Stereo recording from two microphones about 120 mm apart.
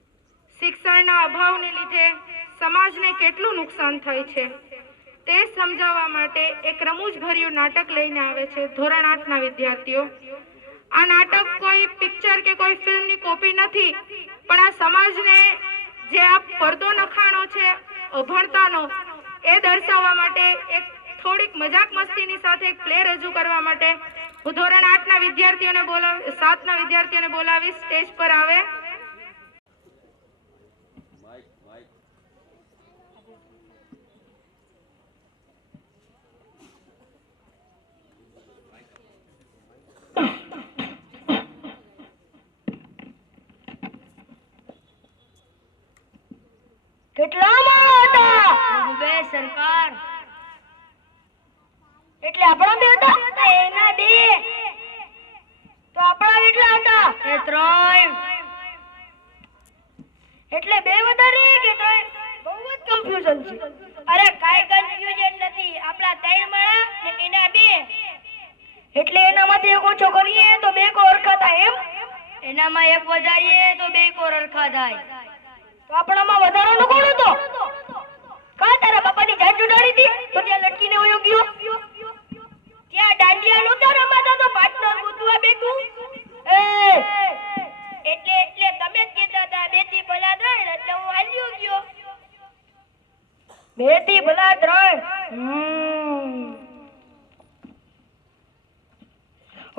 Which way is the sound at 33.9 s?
35° right (ahead or behind).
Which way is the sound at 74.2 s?
25° right (ahead or behind).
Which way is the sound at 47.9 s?
25° right (ahead or behind).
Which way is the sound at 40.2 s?
25° right (ahead or behind).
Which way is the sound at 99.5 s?
25° right (ahead or behind).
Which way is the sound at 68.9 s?
25° right (ahead or behind).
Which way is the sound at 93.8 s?
25° right (ahead or behind).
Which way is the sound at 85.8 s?
25° right (ahead or behind).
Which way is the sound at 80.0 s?
25° right (ahead or behind).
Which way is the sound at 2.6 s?
20° left (ahead or behind).